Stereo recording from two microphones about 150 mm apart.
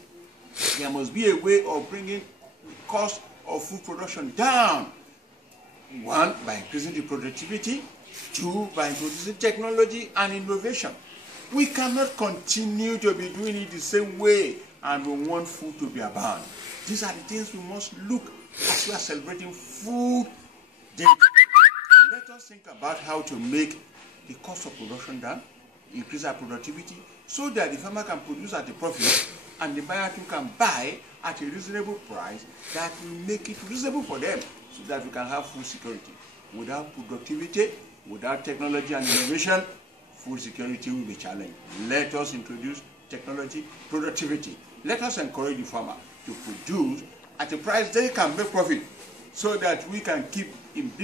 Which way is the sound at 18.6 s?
20° right (ahead or behind).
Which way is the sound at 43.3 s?
5° right (ahead or behind).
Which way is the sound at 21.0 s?
65° left (ahead or behind).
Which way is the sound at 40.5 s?
5° right (ahead or behind).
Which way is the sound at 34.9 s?
10° right (ahead or behind).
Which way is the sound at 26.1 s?
5° right (ahead or behind).